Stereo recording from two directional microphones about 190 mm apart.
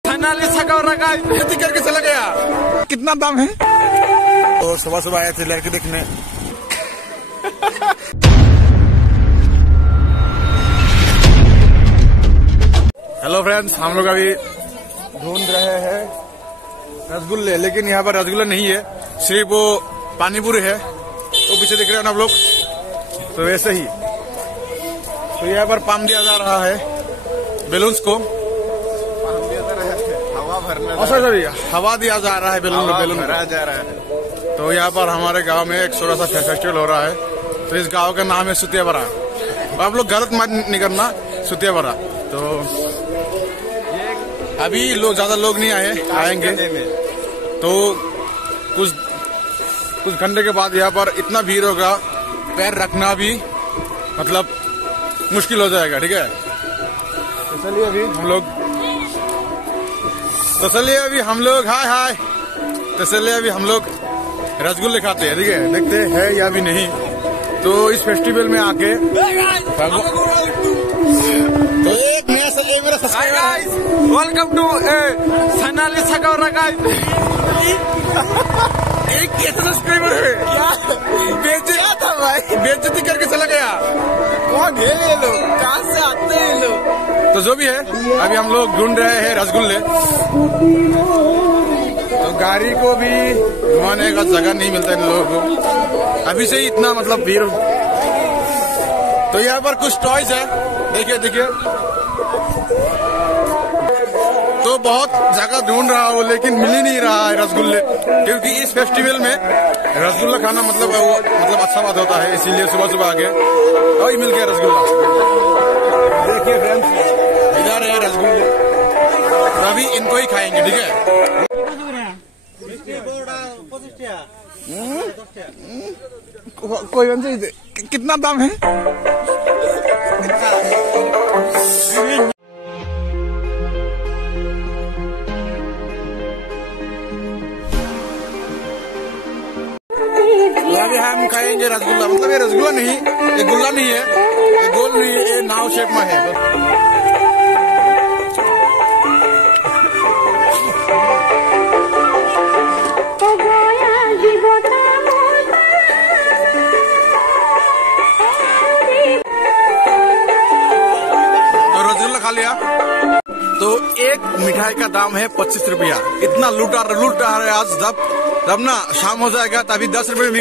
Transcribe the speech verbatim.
खेती करके चला गया। कितना दाम है? तो सुबह सुबह आए थे लड़के देखने। हेलो फ्रेंड्स, हम लोग अभी ढूंढ रहे हैं रसगुल्ले, लेकिन यहाँ पर रसगुल्ला नहीं है, सिर्फ वो पानीपुरी है। वो पीछे देख रहे हैं ना आप लोग, तो वैसे ही तो यहाँ पर पाम दिया जा रहा है बेलून्स को, पाम दिया जा रहा है, हवा भरने सॉरी हवा दिया जा रहा है, बेलून बेलून भरा जा रहा है। तो यहाँ पर हमारे गांव में एक छोटा सा फेस्टिवल हो रहा है, तो इस गांव का नाम है सुतियाबरा। आप लोग गलत मत नहीं करना, सुतियाबरा। तो अभी लोग ज्यादा लोग नहीं आए, आएंगे तो कुछ कुछ घंटे के बाद यहाँ पर इतना भीड़ होगा, पैर रखना भी मतलब मुश्किल हो जाएगा। ठीक है, तो चलिए अभी हम लोग तो चलिए अभी हम लोग हाय हाय तो चलिए अभी हम लोग रसगुल्ले खाते हैं। ठीक है, देखते हैं या भी नहीं। तो इस फेस्टिवल में आके तो एक नया ये मेरा सब्सक्राइबर, वेलकम टू सनाली सगौरा गाइस। एक कितना सब्सक्राइबर है क्या? बेइज्जती था भाई, बेइज्जती करके चला गया। कौन है ये लोग, कहाँ से आते हैं ये लोग? तो जो भी है, अभी हम लोग ढूंढ रहे हैं रसगुल्ले। तो गाड़ी को भी घुमाने का जगह नहीं मिलता इन लोगों को, अभी से ही इतना मतलब भीड़। तो यहाँ पर कुछ टॉयज है, देखिए देखिए। तो बहुत जगह ढूंढ रहा हूँ, लेकिन मिल ही नहीं रहा है रसगुल्ले, क्योंकि इस फेस्टिवल में रसगुल्ला खाना मतलब वो मतलब अच्छा बात होता है, इसीलिए सुबह सुबह आके और मिल गया रसगुल्ला। देखिए फ्रेंड्स, इधर है रसगुल्ले, तो अभी इनको ही खाएंगे। ठीक है, कोई कितना दाम है? अभी हम खाएंगे रसगुल्ला, मतलब ये रसगुल्ला नहीं, ये गुल्ला नहीं है, ये गोल नहीं है, ये नाव शेप में है। तो रसगुल्ला खा लिया। तो एक मिठाई का दाम है पच्चीस रुपया। इतना लूटा लूटा रहे आज, जब जब ना शाम हो जाएगा तभी दस रुपये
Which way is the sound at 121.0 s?
60° right (ahead or behind).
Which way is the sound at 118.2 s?
55° left (ahead or behind).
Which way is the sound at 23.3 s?
10° right (ahead or behind).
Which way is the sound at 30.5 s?
10° right (ahead or behind).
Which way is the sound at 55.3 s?
Centre (ahead or behind).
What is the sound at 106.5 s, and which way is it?
A man's voice, 5° right (ahead or behind).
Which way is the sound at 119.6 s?
5° right (ahead or behind).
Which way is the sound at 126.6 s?
10° right (ahead or behind).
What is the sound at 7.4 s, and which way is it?
Music, centre (ahead or behind).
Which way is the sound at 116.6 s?
35° left (ahead or behind).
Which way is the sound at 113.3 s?
45° right (ahead or behind).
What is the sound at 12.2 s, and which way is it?
Music, centre (ahead or behind).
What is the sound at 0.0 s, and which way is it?
Speech, centre (ahead or behind).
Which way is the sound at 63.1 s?
Centre (ahead or behind).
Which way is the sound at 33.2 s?
15° right (ahead or behind).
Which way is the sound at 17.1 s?
20° right (ahead or behind).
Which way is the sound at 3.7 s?
30° left (ahead or behind).